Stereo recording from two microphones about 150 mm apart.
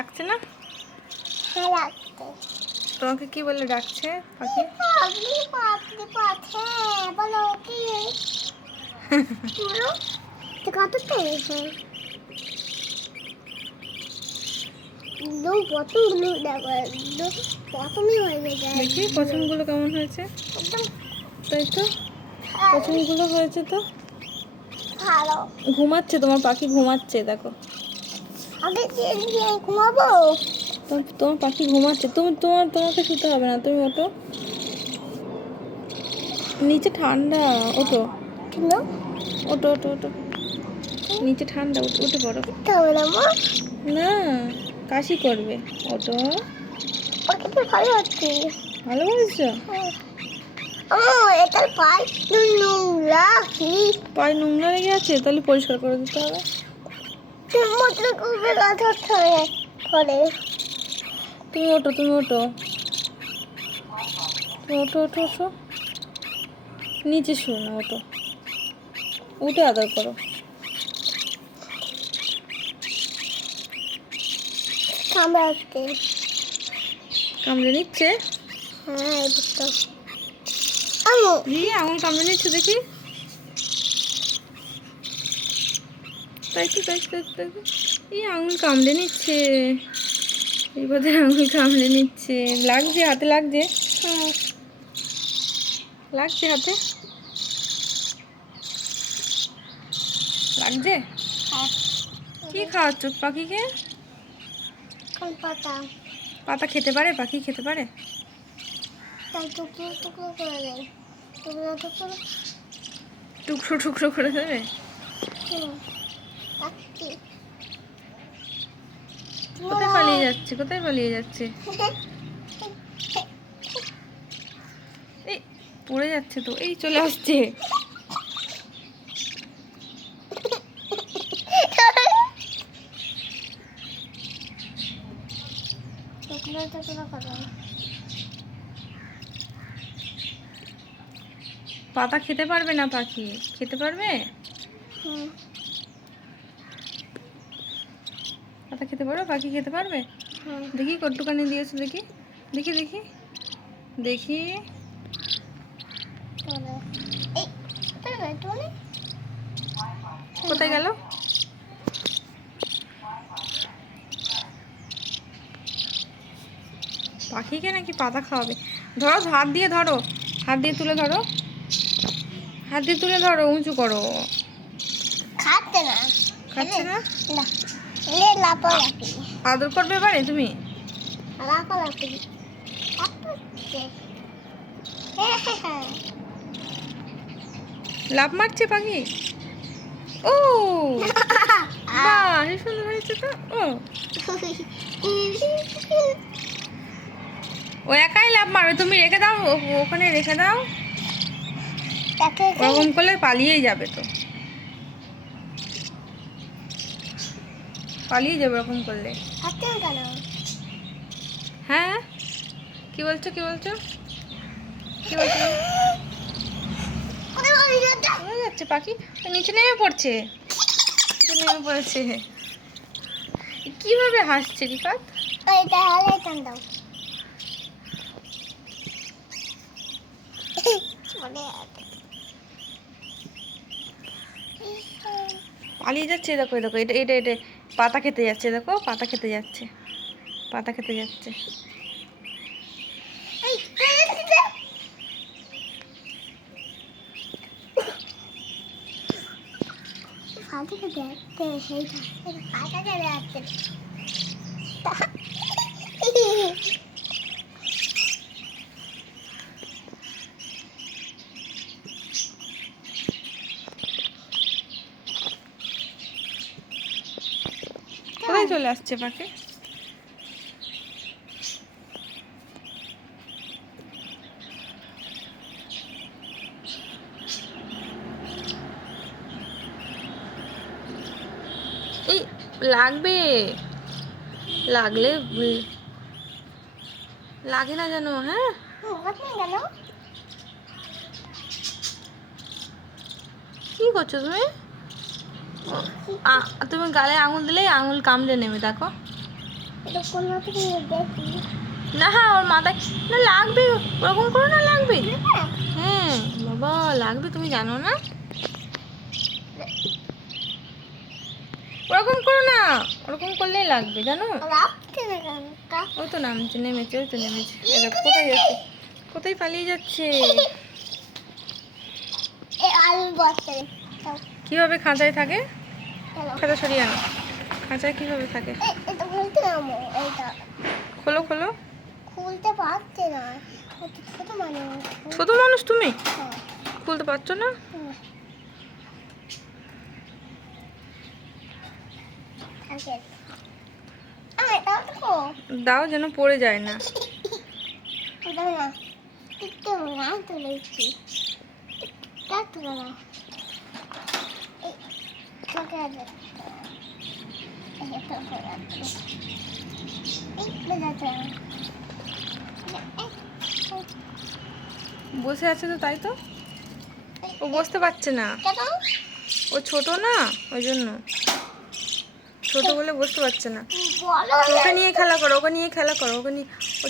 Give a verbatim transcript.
ডাকছে না? হ্যাঁ ডাকছে। তোমাকে কি বলে ডাকছে পাখি? পাগলি পাগলি পাছে বলো কি? বলো তো কত তেছে লো পছন্দগুলো দেখো পছন্দই হয়ে গেছে। দেখি পছন্দগুলো কেমন হয়েছে? একদম তাই তো পছন্দগুলো হয়েছে তো ভালো। ঘুমাচ্ছে তোমার পাখি, ঘুমাচ্ছে দেখো। আগে যে ঘুমাবো তোমার পাখি ঘুমাচ্ছে। তুমি তোমার তোমাকে শুতে হবে না, তুমি ওঠো। নিচে ঠান্ডা, ওঠো ওঠো ওঠো ওঠো নিচে ঠান্ডা, উঠে পড়ো। না কাশি করবে, ওঠো। ভালো হচ্ছে, ভালো বলছো? পায়ে নোংরা লেগে আছে, তাহলে পরিষ্কার করে দিতে হবে। তুমি ওঠো তুমি ওঠো ওঠো ওঠো ওঠো নিচে শুয়ে না, ওঠো উঠে আদর করো। কামড়ে নিচ্ছে? হ্যাঁ আঙুল কামড়ে নিচ্ছে দেখি। তাই তো তাই তো তাই তো এই আঙুল কামড়ে নিচ্ছে, এবারে আঙুল কামড়ে নিচ্ছে। লাগছে হাতে, লাগছে? হ্যাঁ লাগছে হাতে, লাগছে। কি খাওয়াচ্ছ পাখিকে? পাতা। পাতা খেতে পারে পাখি? খেতে পারে? তাই টুকরো টুকরো করে দেয়, টুকরো টুকরো টুকরো টুকরো করে দেবে। কোথায় পালিয়ে যাচ্ছে? কোথায় পালিয়ে যাচ্ছে? এই পড়ে যাচ্ছে তো, এই চলে আসছে। পাতা খেতে পারবে না পাখি? খেতে পারবে? পাতা খেতে পারবে? পাখি খেতে পারবে? দেখি কটুকানি দিয়েছে, দেখি দেখি দেখি দেখি কোথায় গেল? পাখিকে নাকি পাতা খাওয়াবে? ধরো হাত দিয়ে, ধরো হাত দিয়ে তুলে ধরো, হাত দিয়ে তুলে ধরো, উঁচু করো। খাচ্ছে না, খাচ্ছে না। আদর করবে এবারে তুমি? লাফ মারছে পাখি। ও বাহ সুন্দর হয়েছে তো। ও ও একাই লাফ মারবে, তুমি রেখে দাও, ওখানে রেখে দাও। ওরকম করলে পালিয়েই যাবে তো। পালিয়ে যাবে এরকম করলে। হ্যাঁ কি বলছো কি বলছো কি বলছো? কোথায় যাচ্ছে পাখি? নিচে নেমে পড়ছে, নেমে পড়েছে। কিভাবে হাসছে রিফাত? পালিয়ে যাচ্ছে, দেখো দেখো এটা এটা এটা পাতা খেতে যাচ্ছে, দেখো পাতা খেতে যাচ্ছে, পাতা খেতে যাচ্ছে। কোথায় চলে আসছে পাখি? এই লাগবে, লাগলে লাগে না জানো? হ্যাঁ কি করছো তুমি? তুমি গালে আঙুল দিলেই আঙুল কামড়ে নেবে, দেখো না। হ্যাঁ ওর মাথায় না লাগবে, ওরকম করো না, লাগবে। হ্যাঁ বাবা লাগবে, তুমি জানো না? ওরকম করো না, ওরকম করলেই লাগবে জানো। ওই তো নামছে, নেমেছে, ওই তো নেমেছে। কোথায় যাচ্ছে? কোথায় পালিয়ে যাচ্ছে? কিভাবে খাঁচায় থাকে? খাঁচা সরিয়ে আনো। খাঁচায় কিভাবে থাকে? খোলো খোলো। খুলতে পারছে না, ছোট মানুষ। ছোট মানুষ তুমি? খুলতে পারছো না? দাও যেন পড়ে যায় না। বসে আছে তো, তাই তো ও বসতে পারছে না, ও ছোট না ওই জন্য। ছোট বলে বসতে পারছে না। ওকে নিয়ে খেলা করো, ওকে নিয়ে খেলা করো, ওকে নিয়ে। ও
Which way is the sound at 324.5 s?
10° left (ahead or behind).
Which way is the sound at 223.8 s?
10° left (ahead or behind).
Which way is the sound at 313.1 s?
30° left (ahead or behind).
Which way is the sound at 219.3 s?
Centre (ahead or behind).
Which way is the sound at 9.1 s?
15° left (ahead or behind).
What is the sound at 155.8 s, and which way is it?
Bird, 35° left (ahead or behind).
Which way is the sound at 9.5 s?
Centre (ahead or behind).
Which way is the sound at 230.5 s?
20° left (ahead or behind).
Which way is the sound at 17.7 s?
30° left (ahead or behind).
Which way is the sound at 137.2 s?
10° left (ahead or behind).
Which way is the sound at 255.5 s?
55° left (ahead or behind).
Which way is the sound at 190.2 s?
10° left (ahead or behind).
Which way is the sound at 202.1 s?
30° left (ahead or behind).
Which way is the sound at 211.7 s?
5° left (ahead or behind).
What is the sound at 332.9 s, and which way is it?
A child's voice, 45° left (ahead or behind).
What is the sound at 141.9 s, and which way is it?
Speech, 15° left (ahead or behind).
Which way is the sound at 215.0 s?
10° left (ahead or behind).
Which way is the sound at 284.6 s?
10° right (ahead or behind).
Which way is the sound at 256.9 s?
15° right (ahead or behind).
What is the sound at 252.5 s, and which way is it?
Speech, 60° left (ahead or behind).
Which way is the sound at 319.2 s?
5° right (ahead or behind).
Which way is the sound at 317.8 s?
55° right (ahead or behind).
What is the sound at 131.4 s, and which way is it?
Baby laughter, 5° right (ahead or behind).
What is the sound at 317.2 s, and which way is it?
A child's voice, 35° right (ahead or behind).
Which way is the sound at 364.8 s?
20° left (ahead or behind).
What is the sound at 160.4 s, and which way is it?
Speech, 20° left (ahead or behind).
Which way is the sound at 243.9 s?
90° left.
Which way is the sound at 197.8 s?
10° left (ahead or behind).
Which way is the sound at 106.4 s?
10° left (ahead or behind).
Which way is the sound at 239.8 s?
45° left (ahead or behind).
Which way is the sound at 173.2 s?
15° left (ahead or behind).